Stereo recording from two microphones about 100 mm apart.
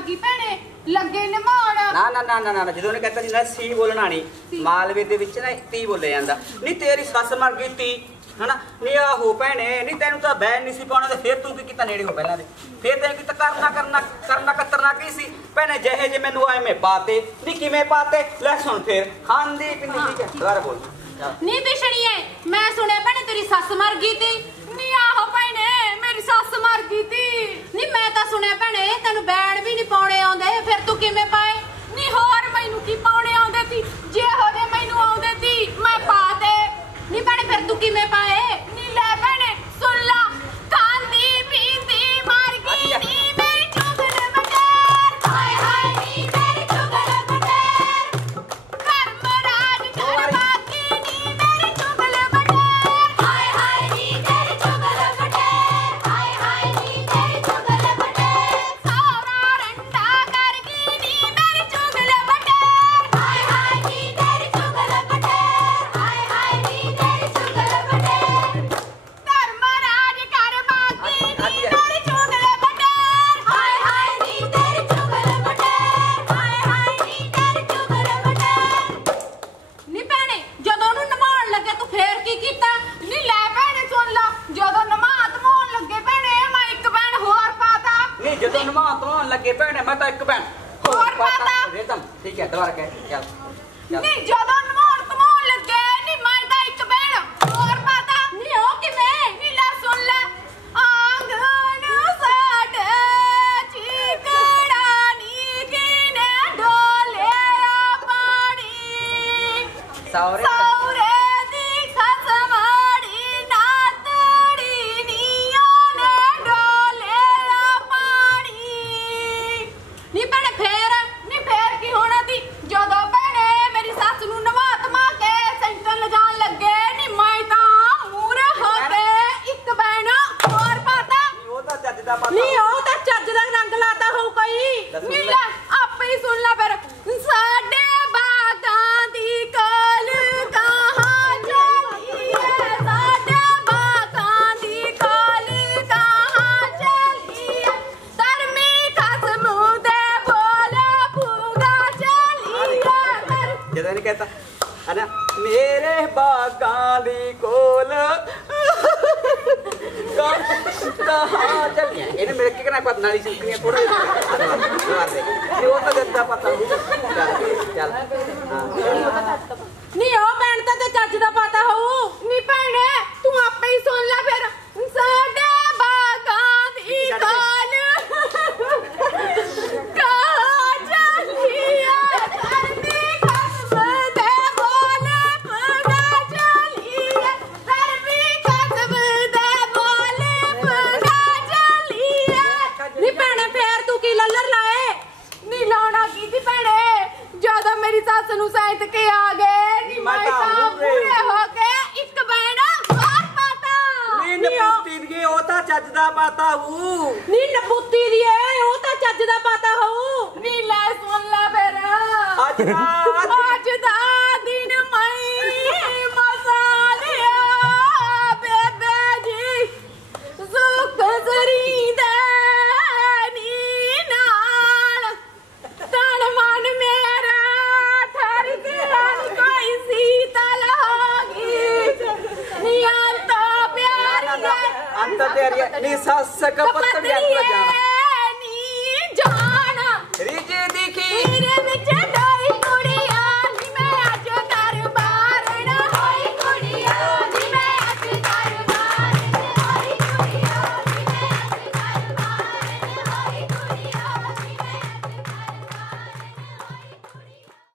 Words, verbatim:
की भैने लगे निभाण ना ना ना ना ना ਜਦੋਂ ਨੇ ਕਹਿੰਦਾ ਜੀ ਨਾ ਸੀ ਬੋਲਣਾ ਨਹੀਂ ਮਾਲਵੇ ਦੇ ਵਿੱਚ ਨਾ ਤੀ ਬੋਲਿਆ ਜਾਂਦਾ ਨਹੀਂ ਤੇਰੀ ਸੱਸ ਮਰ ਗਈ ਤੀ ਹਨਾ ਨਹੀਂ ਆਹੋ ਭੈਣੇ ਨਹੀਂ ਤੈਨੂੰ ਤਾਂ ਬੈਨ ਨਹੀਂ ਸੀ ਪਾਉਣਾ ਤੇ ਫਿਰ ਤੂੰ ਕੀ ਕੀਤਾ ਨੇੜੇ ਹੋ ਪਹਿਲਾਂ ਦੇ ਫਿਰ ਤੈਨੂੰ ਕੀ ਕਰਨਾ ਕਰਨਾ ਕਰਨਾ ਕਤਰਨਾ ਕੀ ਸੀ ਭੈਣੇ ਜਿਹੇ ਜੇ ਮੈਨੂੰ ਆਏ ਮੈਂ ਪਾਤੇ ਨਹੀਂ ਕਿਵੇਂ ਪਾਤੇ ਲੈ ਸੁਣ ਫਿਰ ਖਾਂਦੀ ਪਿੰਦੀ ਠੀਕ ਹੈ ਦੁਬਾਰਾ ਬੋਲ ਨਹੀਂ ਬਿਸ਼ਣੀਏ ਮੈਂ ਸੁਣਿਆ ਭੈਣੇ ਤੇਰੀ ਸੱਸ ਮਰ ਗਈ ਤੀ ਨਹੀਂ ਆਹੋ ਭੈਣੇ ਮੇਰੀ ਸੱਸ ਮਰ ਗਈ ਤੀ ਨਹੀਂ ਮੈਂ ਤਾਂ ਸੁਣਿਆ ਭੈਣੇ ਤੈਨੂੰ ਬੈਣ ਵੀ ਨਹੀਂ ਪਾਉਣੇ ਆਉਂਦੇ ਫਿਰ ਤੂੰ ਕਿਵੇਂ ਪਾਏ ਨਹੀਂ ਹੋਰ ਮੈਨੂੰ ਕੀ ਪਾਉਣੇ ਆਉਂਦੇ ਤੀ ਜੇ ਹੋਦੇ ਮੈਨੂੰ ਆਉਂਦੇ ਤੀ ਮੈਂ ਪਾਤੇ ਨਹੀਂ ਭੈਣੇ ਫਿਰ ਤੂੰ ਕਿਵੇਂ ਪਾਏ ਨਹੀਂ ਲੈ ਭੈਣੇ ਸੁਣ ਲਾ ਖਾਂਦੀ ਪੀਂਦੀ ਮਰ ਗਈ ਨੀ ਮੇਰੀ ਚੁਗਲ ਬਟੇਰ ਹਾਏ ਹਾਏ ਨੀ ਮੇਰੀ ਚੁਗਲ ਬਟੇਰ ਕਰਮ ਰਾਜ ਕਰ ਬਾਕੀ ਨੀ ਮੇਰੀ ਚੁਗਲ ਬਟੇਰ ਹਾਏ ਹਾਏ ਨੀ ਮੇਰੀ ਚੁਗਲ ਬਟੇਰ ਹਾਏ ਹਾਏ ਨੀ ਮੇਰੀ ਚੁਗਲ ਬਟੇਰ ਸਾਰਾ ਰੰਡਾ ਕਰ ਗਈ ਨੀ ਮੇਰੀ ਚੁਗਲ ਬਟੇਰ ਹਾਏ ਹਾਏ ਨੀ ਮੇਰੀ ਚੁਗਲ ਬਟੇਰ ਹਾਏ ਹਾਏ ਨੀ ਮੇਰੀ ਚੁਗਲ ਬਟੇਰ ਧਰਮ ਰਾਜ ਕਰ ਬਾਕੀ ਨੀ ਮੇਰੀ ਚੁਗਲ ਬਟੇਰ ਹਾਏ ਹਾਏ ਨੀ ਤੇਰੀ ਚੁਗਲ ਬਟੇਰ ਹਾਏ ਹਾਏ ਨੀ ਤੇਰੀ ਚੁਗਲ ਬਟੇਰ ਨੀ ਭੈਣੇ ਜਦੋਂ ਉਹਨੂੰ ਨਮਾਉਣ ਲੱਗੇ ਤੂੰ ਫੇਰ ਕੀ ਕੀਤਾ ਨੀ ਲੈ ਭੈਣੇ ਸੁਣ ਲਾ ਜਦੋਂ ਨਮਾਜ਼ ਧਵਾਉਣ ਲੱਗੇ ਭੈਣੇ ਮੈਂ ਇੱਕ ਭੈਣ ਹੋਰ ਪਾਤਾ ਨਹੀਂ ਜਦੋਂ ਨਮਾਜ਼ ਧਵਾਉਣ ਲੱਗੇ ਭੈਣੇ ਮੈਂ ਤਾਂ ਇੱਕ ਭੈਣ ਹੋਰ ਪਾਤਾ ਰੇਤਮ ਠੀਕ ਹੈ ਦੁਬਾਰਾ ਕਹਿ ਚੱਲ ਨਹੀਂ ਜਦੋਂ ਨਮਾਜ਼ ਧਵਾਉਣ ਲੱਗੇ ਨੀ ਮੈਂ ਤਾਂ ਇੱਕ ਭੈਣ ਹੋਰ ਪਾਤਾ ਨੀ ਉਹ ਕਿਵੇਂ ਨੀ ਲੈ ਸੁਣ ਲੈ ਆਂਗਣ ਸਾਡੇ ਚੀਕੜਾ ਨੀ ਕਿਨੇ ਢੋਲਿਆ ਪਾਣੀ ਸੌਰੇ ਸੌਰੇ ਦੀ ਸੱਸ ਮਾੜੀ ਨਾਤੜੀ ਨੀ ਉਹਨੇ ਢੋਲਿਆ ਪਾਣੀ ਨੀ ਭੈਣੇ ਫੇਰ ਨੀ ਫੇਰ ਕੀ ਹੋਣਾ ਤੀ ਜਦੋਂ ਭੈਣੇ ਮੇਰੀ ਸੱਸ ਨੂੰ ਨਵਾ ਧਮਾ ਕੇ ਸੈਂਟਰ ਲਜਾਣ ਲੱਗੇ ਨੀ ਮੈਂ ਤਾਂ ਮੂਰੇ ਹੋ ਕੇ ਇੱਕ ਭੈਣ ਹੋਰ ਪਾਤਾ ਉਹ ਤਾਂ ਚੱਜ ਦਾ ਪਾਤਾ ਨੀ ਉਹ ਤਾਂ ਚੱਜ ਦਾ ਰੰਗ ਲਾਤਾ ਹੋਊ ਕੋਈ ਨੀ ਲੈ ਆਪੇ ਹੀ ਸੁਣ ਲੈ ਫਿਰ ਸਾਡੇ ਬਾਗਾਂ ਦੀ ਕਲ ਕਹਾਂ ਚਲੀਏ ਸਾਡੇ ਬਾਗਾਂ ਦੀ ਕਲ ਕਹਾਂ ਚਲੀਏ ਧਰਮੀ ਖਸਮ ਦੇ ਬੋਲੇ ਭੂਗਾ ਚਲੀਏ ਜਦੋਂ ਨੇ कहता है ना मेरे बागां दी कोल कहां चलिए इन्हें मेरे के ना पता नाली सिंकनी थोड़ा मार दे ये वो तो जद्दा पता चल चल नहीं ओ भैन तो जज दा पता हो नहीं भैने तू आपे ही सुन ले फिर साडे बागां दी कोल कहां चलिए धरती खसम दे बोले भगा चलिए धरती खसम दे बोले भगा चलिए नी भैने फेर तू की लल्लर लाए नी लाना की थी भैने ਜਦੋਂ ਮੇਰੀ ਸੱਸ ਨੂੰ ਸੈਂਤ ਕੇ ਆ ਗਏ ਨੀ ਮੈਂ ਤਾਂ ਪੂਰੇ ਹੋ ਕੇ ਇੱਕ ਬੈਣਾ ਹੋਰ ਪਾਤਾ ਨੀ ਨਪੁੱਤੀ ਦੀ ਉਹ ਤਾਂ ਚੱਜ ਦਾ ਪਾਤਾ ਹੂ ਨੀ ਨਪੁੱਤੀ ਦੀ ਉਹ ਤਾਂ ਚੱਜ ਦਾ ਪਾਤਾ ਹੂ ਨੀ ਲੈ ਸੁਣ ਲੈ ਫਿਰ ਅੱਜ ਦਾ ਅੱਜ ਦਾ ਦਿਨ ਮੈਂ ਮਸਾਲਿਆ ਬੇਬੇ ਜੀ ਸੁੱਖ ਸਰੀ ਦੇ ਨੀ ਨਾਲ ਤਨ ਮਨ ਮੇਰਾ ਠਰ ਗਿਆ ਨੀ ਕੋਈ ਸੀਤਲ ਹੋ ਗਈ ਨੀ ਅੰਤ ਪਿਆਰੀ ਅੰਤ ਪਿਆਰੀ ਨੀ ਸੱਸ ਕਪੱਤ ਲਿਆ ਜਾਣਾ ਨੀ ਜਾਣ ਰਿਜ ਦੀ ਖੀਰ ਵਿੱਚ ਡੋਈ ਕੁੜੀਆਂ ਨੀ ਮੈਂ ਅੱਜ ਘਰ ਬਾਰਨ ਹੋਈ ਕੁੜੀਆਂ ਨੀ ਮੈਂ ਅੱਜ ਘਰ ਬਾਰਨ ਹੋਈ ਕੁੜੀਆਂ ਨੀ ਮੈਂ ਅੱਜ ਘਰ ਬਾਰਨ ਹੋਈ ਕੁੜੀਆਂ ਨੀ ਮੈਂ ਅੱਜ ਘਰ ਬਾਰਨ ਹੋਈ ਕੁੜੀਆਂ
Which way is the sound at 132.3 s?
5° right (ahead or behind).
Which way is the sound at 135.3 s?
10° left (ahead or behind).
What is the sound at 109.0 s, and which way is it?
Music, centre (ahead or behind).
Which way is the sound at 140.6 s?
5° right (ahead or behind).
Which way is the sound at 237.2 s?
10° right (ahead or behind).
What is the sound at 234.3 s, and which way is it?
Speech, 5° right (ahead or behind).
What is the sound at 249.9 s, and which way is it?
Music, 10° right (ahead or behind).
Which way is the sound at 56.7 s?
10° right (ahead or behind).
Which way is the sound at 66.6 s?
10° right (ahead or behind).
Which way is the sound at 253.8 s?
10° right (ahead or behind).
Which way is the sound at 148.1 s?
Centre (ahead or behind).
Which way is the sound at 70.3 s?
Centre (ahead or behind).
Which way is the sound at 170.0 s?
Centre (ahead or behind).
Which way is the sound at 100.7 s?
Centre (ahead or behind).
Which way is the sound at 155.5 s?
5° right (ahead or behind).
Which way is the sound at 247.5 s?
15° left (ahead or behind).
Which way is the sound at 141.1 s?
Centre (ahead or behind).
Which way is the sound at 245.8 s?
20° right (ahead or behind).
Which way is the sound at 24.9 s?
Centre (ahead or behind).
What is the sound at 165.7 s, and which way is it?
Speech, 10° right (ahead or behind).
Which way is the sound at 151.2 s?
10° right (ahead or behind).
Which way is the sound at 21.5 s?
5° left (ahead or behind).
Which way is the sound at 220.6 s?
Centre (ahead or behind).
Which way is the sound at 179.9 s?
Centre (ahead or behind).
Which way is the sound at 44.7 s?
5° right (ahead or behind).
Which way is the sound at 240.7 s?
Centre (ahead or behind).